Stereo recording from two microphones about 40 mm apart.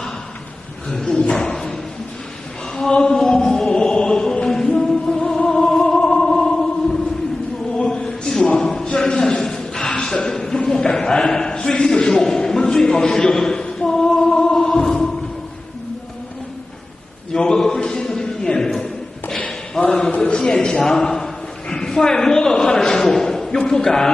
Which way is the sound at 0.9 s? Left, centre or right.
Centre.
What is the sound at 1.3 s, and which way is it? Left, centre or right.
Thump, centre.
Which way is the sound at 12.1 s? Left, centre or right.
Centre.